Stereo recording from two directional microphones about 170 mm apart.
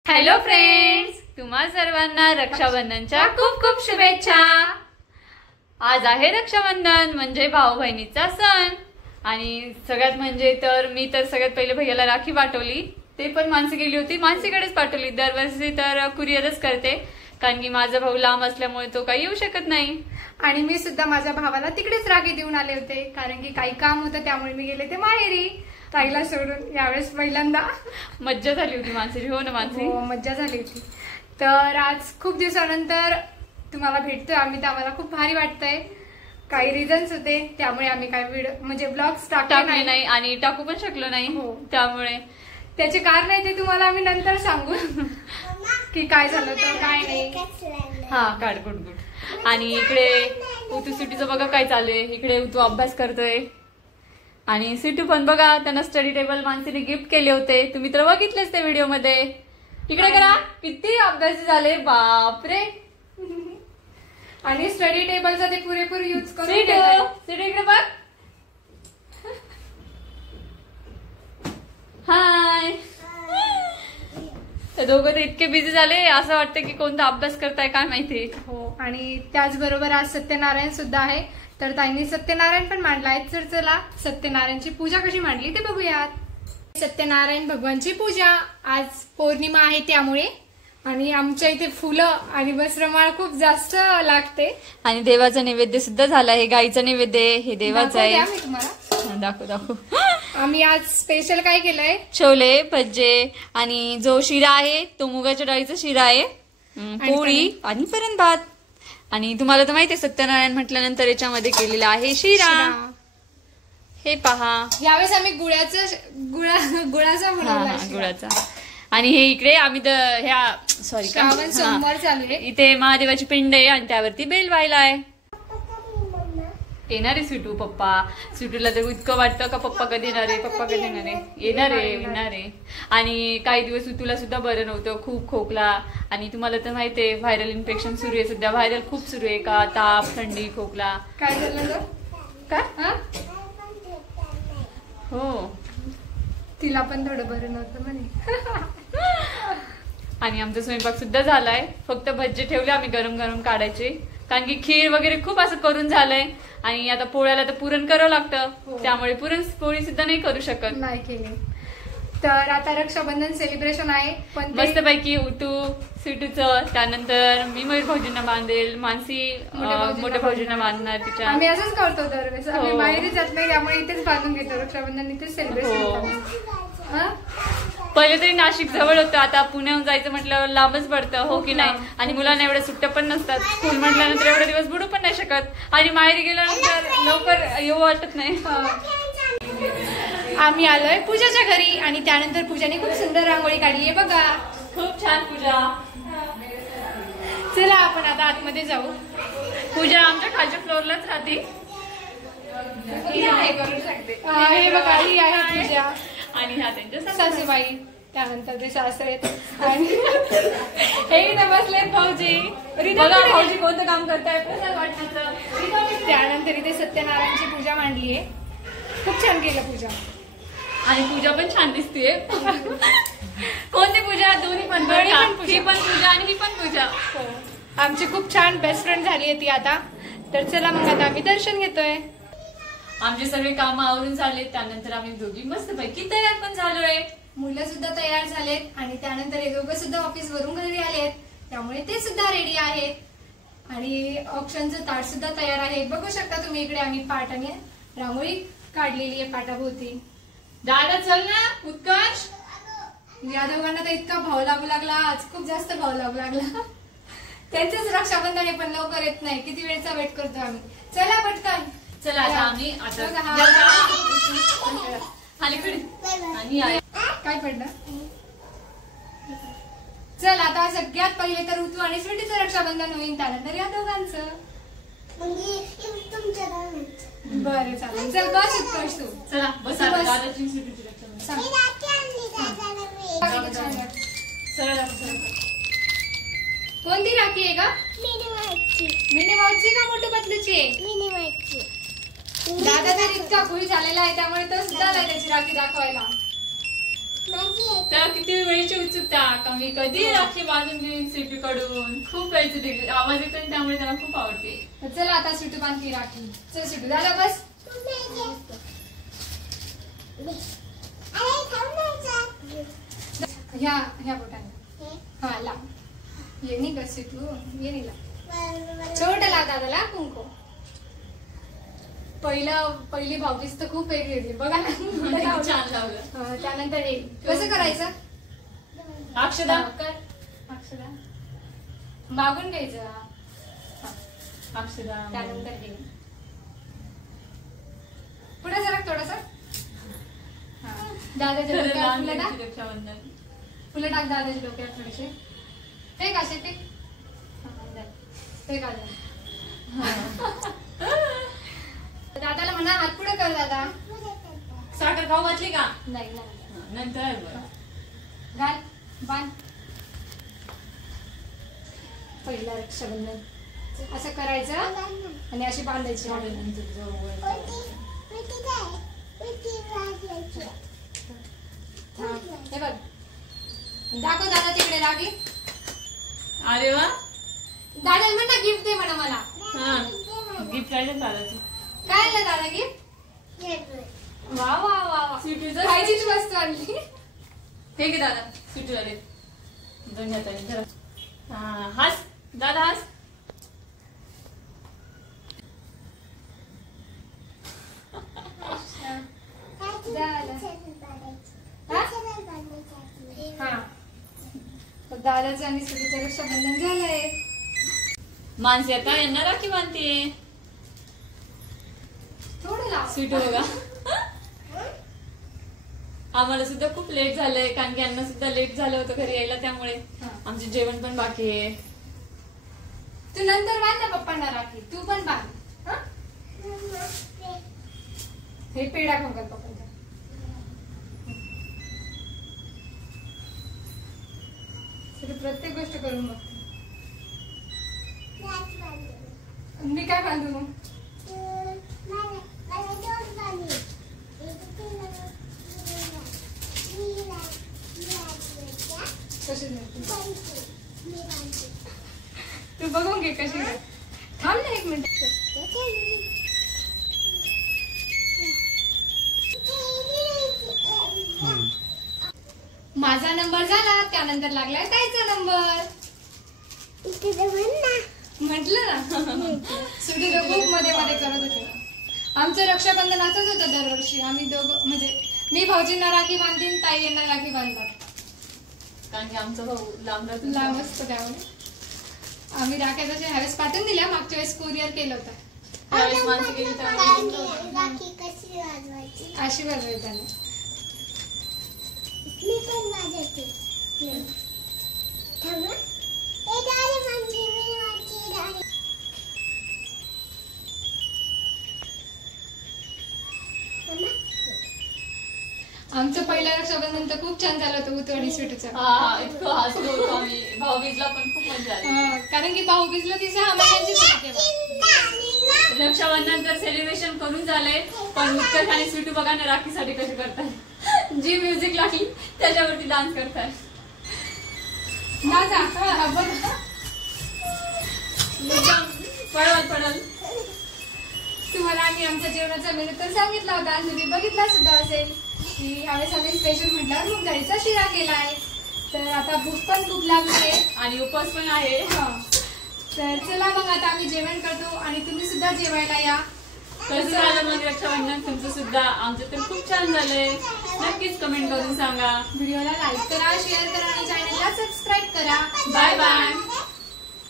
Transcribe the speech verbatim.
Hello friends, तुम्हा सर्वांना रक्षाबंधनच्या खूप खूप शुभेच्छा। आज आहे रक्षाबंधन म्हणजे भाऊ बहिणीचा सण आणि सगळ्यात म्हणजे तर मी तर सगळ्यात पहिले भैयाला राखी पाठवली, ते पण मानसी गेली होती, मानसीकडेच पाठवली। दरवर्षी तर कुरिअरच करते कारण की माझा भाऊ लांब असल्यामुळे तो काही येऊ शकत नाही आणि मी सुद्धा माझ्या भावाला तिकडेच राखी देऊन आले होते कारण की काही काम होतं त्यामुळे मी गेले ते माहेरी ताईला सोडून। यावेळेस पहिल्यांदा मज्जा झाली होती मानसीची। हो ना मानसी? हो, मज्जा झाली होती। तर आज खूप दिवसानंतर तुम्हाला भेटतोय आम्ही, तर आम्हाला खूप भारी वाटतंय। काही रिझन्स होते त्यामुळे आम्ही काही व्हिडिओ म्हणजे ब्लॉग्स टाकले नाही आणि टाकू पण शकलो नाही। हो, त्यामुळे त्याचे कारण आहे ते तुम्हाला आम्ही नंतर सांगू की काय झालं तर काय नाही। हा काढ गुड गुड। आणि इकडे उतू सुटीचं बघा काय चालू आहे, इकडे उतू अभ्यास करतोय आणि सिटू पण बघा त्यांना स्टडी टेबल मानसीने गिफ्ट केले होते, तुम्ही तर बघितलेच त्या व्हिडिओ मध्ये। इकडे करा किती अभ्यास झाले, बापरे। आणि स्टडी टेबलचा ते पुरेपूर यूज करून सिटू इकडे बघ। हाय, ते दोघं तर इतके बिझी झाले असं वाटतं की कोणता अभ्यास करताय काय माहिती। हो, आणि त्याचबरोबर आज सत्यनारायण सुद्धा आहे, तर ताईंनी सत्यनारायण पण मांडलाय। तर चला सत्यनारायणची पूजा कशी मांडली ते बघूयात। सत्यनारायण भगवानची पूजा, आज पौर्णिमा आहे त्यामुळे, आणि आमच्या इथे फुलं आणि वस्त्रमाळ खूप जास्त लागते आणि देवाचा नैवेद्य सुद्धा झाला आहे। गाईचा नैवेद्य हे देवाचं आहे, तुम्हाला दाखव दाखव। आम्ही आज स्पेशल काय केलंय, छोले भज्जे आणि जो शिरा आहे तो मुगाच्या डाळीचा शिरा आहे, पोळी आणि वरण भात। आणि तुम्हाला तर माहिती आहे सत्यनारायण म्हटल्यानंतर याच्यामध्ये केलेला आहे शिरा। हे पहा, यावेळेस आम्ही गुळाचा गुळा गुळाचा बनवला गुळाचा। आणि हे इकडे आम्ही ह्या सॉरी श्रावण सोमवार चालू आहे, इथे महादेवाची पिंड आहे आणि त्यावरती बेल व्हायला आहे। येणार आहे सिटू पप्पा, सिटूला तर इतकं वाटतं का पप्पा कधी येणार आहे पप्पा कधी येणार आहे, येणार आहे येणार आहे। आणि काही दिवस तुला सुद्धा बरं नव्हतं, खूप खोकला आणि तुम्हाला तर माहिती आहे व्हायरल इन्फेक्शन सुरू आहे सध्या, व्हायरल खूप सुरू आहे का ताप थंडी खोकला। काय झालं का? हो, तिला पण थोडं बरं नव्हतं म्हणे। आणि आमचा स्वयंपाक सुद्धा झालाय, फक्त भज्जे ठेवले आम्ही गरम गरम काढायचे कारण की खीर वगैरे खूप असं करून झालंय आणि आता पोळ्याला तर पुरण करावं लागतं, त्यामुळे पुरण पोळी सुद्धा नाही करू शकत नाही केली। तर आता रक्षाबंधन सेलिब्रेशन आहे पण मस्तपैकी उतू सिटूचं, त्यानंतर मी मयूर भाऊजींना बांधेल, मानसी मोठ्या भाऊजींना बांधणार तिच्या। आम्ही असंच करतो दरवेळेस, आम्ही बाहेर जात नाही त्यामुळे इथेच बांधून घेतो रक्षाबंधन, इथेच सेलिब्रेशन। पहिले तरी नाशिक जवळ होतं, आता पुण्याहून जायचं म्हटल्यावर लांबच पडतं, हो की नाही? आणि मुलांना एवढ्या सुट्ट्या पण नसतात, स्कूल म्हटल्यानंतर एवढे दिवस बुडू पण नाही शकत आणि माहेरी गेल्यानंतर लवकर येऊ वाटत नाही। आम्ही आलोय पूजाच्या घरी आणि त्यानंतर पूजाने खूप सुंदर रांगोळी काढली आहे बघा, खूप छान पूजा। चला आपण आता आतमध्ये जाऊ। पूजा आमच्या खालच्या फ्लोअरलाच राहते, करू शकते। हे बघा ही आहे पूजा आणि हा त्यांच्या सासूबाई, त्यानंतर ते सासरे आणि हे बसले भाऊजी। भाऊजी कोणतं काम करताय वाटतं। त्यानंतर इथे सत्यनारायणची पूजा मांडली आहे, खूप छान केलं पूजा आणि पूजा पण छान दिसतेय। कोणती पूजा? दोन्ही पण, ही पण पूजा आणि ही पण पूजा। आमची खूप छान बेस्ट फ्रेंड झाली आहे ती आता। तर चला मग आता आम्ही दर्शन घेतोय। आमचे सगळे काम आवरून झालेत, त्यानंतर आम्ही दोघी मस्तपैकी तयार पण झालोय, मुलं सुद्धा तयार झालेत आणि त्यानंतर हे दोघं सुद्धा ऑफिस वरून घरी आलेत त्यामुळे ते सुद्धा रेडी आहेत। आणि ऑप्शनचं ताट सुद्धा तयार आहे, बघू शकता तुम्ही। इकडे आम्ही पाटाने रांगोळी काढलेली आहे पाटाभोवती। दादा चल ना उत्कर्ष, या दोघांना तर इतका भाव लागू लागला आज, खूप जास्त भाव लागू लागला। त्यांचंच रक्षाबंधन आहे पण लवकर येत नाही, किती वेळचा वेट करतो आम्ही। चला पटकन चला आता आम्ही आता काय पडलं। चल आता सगळ्यात पहिले तर ऋतू आणि स्वीटीचं रक्षाबंधन होईल, त्यानंतर या दोघांचं। बरं चालेल, चल बस उत्कर्ष तू, चला बस। कोणती राखी आहे का? मिनी माऊची. मिनी माऊची का मोठू पतलूची आहे? मिनी माऊची. दादा तर इतका खुश झालेला आहे त्यामुळे तो सुद्धा आलाय त्याची राखी दाखवायला. तर किती वेळची उत्सुकता का मी कधी राखी बांधून घेईन सिटू कडून. खूप वेळची आवाज येतो त्यामुळे त्याला खूप आवडते. चला आता सिटू बांधती राखी. चल सिटू दादा बस. ह्या ह्या बोटाने हा ला. ये नहीं कर सिटू ये नहीं ला. छोटा ला दादाला कुंकू. पहिलं पहिली भाऊबीज तर खूप वेगळी होती बघा ना. छान लावलं. त्यानंतर हे कसं करायचं? अक्षदा कर. अक्षदा मागून घ्यायचं. अक्षदा. त्यानंतर हे पुढे जरा थोडंसं दादाच्या डोक्यावर फुलं टाक. फुलं टाक दादाच्या डोक्यावर थोडेसे. फेक असे फेक फेक आले. दादाला म्हणा हात पुढे कर दादा. साखर खाऊ घातली का? नाही नंतर घाल बांध. पहिला रक्षाबंधन असं करायचं आणि अशी बांधायची. हे बघ दाखव दादा तिकडे राखी. अरे वा. दादा म्हणा गिफ्ट दे म्हणा मला. गिफ्ट काय दादाची? काय आणलं दादा गिफ्ट? वा वा वा सिटूचं खायचीच वस्तू आणली. हे घे दादा सिटू आले दोन हाताने. हास दादा हास. दादाचं आणि सिटूचं रक्षाबंधन झालंय. मानसी आता यांना राखी बांधते. सिटू बघा आम्हाला सुद्धा खूप लेट झालंय कारण की यांना सुद्धा लेट झालं होतं घरी यायला त्यामुळे आमचे जेवण पण बाकी आहे. तू नंतर बांध ना पप्पांना राखी. तू पण बांध. हे पेढा खाऊ का पप्पांचा? प्रत्येक गोष्ट करून बघ. मी काय बांधू मग? तू बघून घे कशी. थांब ना एक मिनिट. माझा नंबर झाला त्यानंतर लागलाय ताईचा नंबर. म्हटलं ना सुटी तर खूप मध्ये मध्ये करत होते. आमचं रक्षाबंधन असंच होतं दरवर्षी. आम्ही दोघं म्हणजे मी भाऊजींना राखी बांधीन ताई यांना राखी बांधतात कारण की आमचा भाऊ लांब लांब असतो त्यामुळे आम्ही राख्या तशा ह्यावेळेस पाठवून दिल्या. मागच्या वेळेस कुरिअर केलं होतं. अशी वाजवायची. आमचं पहिलं रक्षाबंधन तर खूप छान झालं होतं उतवणी सुटूचं. इतकं हसलो होतो आम्ही. भाऊबीजला पण खूप मजा आली कारण की भाऊबीजला ती सहा महिन्यांची. रक्षाबंधन तर सेलिब्रेशन करून झालंय पण उत्कर्ष आणि सुटू बघा ना राखीसाठी कशी करतात. जी म्युझिक लागली त्याच्यावरती डान्स करतात. पडल पडल. तुम्हाला आम्ही आमच्या जेवणाचा मेनू तर सांगितला होता आणि तुम्ही बघितला सुद्धा असेल की यावेळेस आम्ही स्पेशल म्हटल्यावर मूग डाळीचा शिरा केलाय. तर आता भूक पण खूप लागली आहे आणि उपवास पण आहे. तर चला मग आता आम्ही जेवण करतो आणि तुम्ही सुद्धा जेवायला या. कसं झालं मग रक्षाबंधन तुमचं सुद्धा? आमचं तर खूप छान झालंय. नक्कीच कमेंट करून सांगा. व्हिडिओला लाईक करा, शेअर करा आणि चॅनलला सबस्क्राईब करा. Bye bye.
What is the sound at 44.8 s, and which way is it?
A woman's voice, 5° left (ahead or behind).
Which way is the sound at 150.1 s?
Centre (ahead or behind).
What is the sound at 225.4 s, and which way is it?
A woman's voice, 15° left (ahead or behind).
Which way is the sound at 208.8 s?
25° right (ahead or behind).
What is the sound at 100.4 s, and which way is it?
A woman's voice, 45° right (ahead or behind).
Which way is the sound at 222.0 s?
25° right (ahead or behind).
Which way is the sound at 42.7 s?
20° right (ahead or behind).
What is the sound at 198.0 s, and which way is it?
A woman's voice, 15° right (ahead or behind).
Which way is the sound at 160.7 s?
20° right (ahead or behind).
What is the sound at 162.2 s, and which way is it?
A woman's voice, 15° right (ahead or behind).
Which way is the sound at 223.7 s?
10° right (ahead or behind).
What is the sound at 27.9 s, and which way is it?
A woman's voice, centre (ahead or behind).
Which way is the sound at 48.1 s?
Centre (ahead or behind).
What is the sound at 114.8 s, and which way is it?
Speech, 30° right (ahead or behind).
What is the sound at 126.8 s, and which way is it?
A woman's voice, centre (ahead or behind).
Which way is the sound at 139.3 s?
5° right (ahead or behind).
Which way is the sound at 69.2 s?
20° left (ahead or behind).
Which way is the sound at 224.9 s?
5° left (ahead or behind).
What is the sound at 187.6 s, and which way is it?
A woman's voice, centre (ahead or behind).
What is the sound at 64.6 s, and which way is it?
A woman's voice, 20° left (ahead or behind).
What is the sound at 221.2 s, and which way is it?
A woman's voice, 45° right (ahead or behind).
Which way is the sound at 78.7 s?
15° right (ahead or behind).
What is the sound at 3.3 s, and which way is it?
A woman's voice, 20° right (ahead or behind).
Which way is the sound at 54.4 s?
20° left (ahead or behind).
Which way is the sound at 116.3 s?
60° right (ahead or behind).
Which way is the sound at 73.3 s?
30° left (ahead or behind).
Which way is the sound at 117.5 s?
Centre (ahead or behind).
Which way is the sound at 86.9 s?
50° right (ahead or behind).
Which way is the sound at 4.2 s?
5° left (ahead or behind).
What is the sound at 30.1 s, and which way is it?
A woman's voice, 15° right (ahead or behind).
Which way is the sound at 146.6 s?
20° right (ahead or behind).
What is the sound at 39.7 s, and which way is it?
A woman's voice, centre (ahead or behind).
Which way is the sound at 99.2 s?
Centre (ahead or behind).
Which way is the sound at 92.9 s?
45° right (ahead or behind).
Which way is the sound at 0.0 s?
Centre (ahead or behind).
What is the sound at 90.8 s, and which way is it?
A woman's voice, 55° right (ahead or behind).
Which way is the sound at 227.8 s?
5° right (ahead or behind).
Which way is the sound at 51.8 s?
25° left (ahead or behind).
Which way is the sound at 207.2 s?
20° right (ahead or behind).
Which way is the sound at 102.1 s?
Centre (ahead or behind).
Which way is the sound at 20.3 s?
15° right (ahead or behind).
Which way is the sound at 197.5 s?
30° right (ahead or behind).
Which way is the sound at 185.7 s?
5° left (ahead or behind).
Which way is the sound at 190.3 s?
Centre (ahead or behind).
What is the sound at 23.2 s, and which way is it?
A woman's voice, 15° right (ahead or behind).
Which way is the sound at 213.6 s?
15° right (ahead or behind).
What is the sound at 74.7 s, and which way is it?
A woman's voice, 25° left (ahead or behind).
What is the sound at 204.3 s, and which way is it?
A woman's voice, 25° right (ahead or behind).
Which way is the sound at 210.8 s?
30° right (ahead or behind).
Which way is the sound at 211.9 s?
35° right (ahead or behind).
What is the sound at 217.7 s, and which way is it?
A woman's voice, 45° right (ahead or behind).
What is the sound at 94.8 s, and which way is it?
A woman's voice, centre (ahead or behind).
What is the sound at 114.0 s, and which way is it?
A woman's voice, centre (ahead or behind).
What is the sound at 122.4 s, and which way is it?
A woman's voice, 5° right (ahead or behind).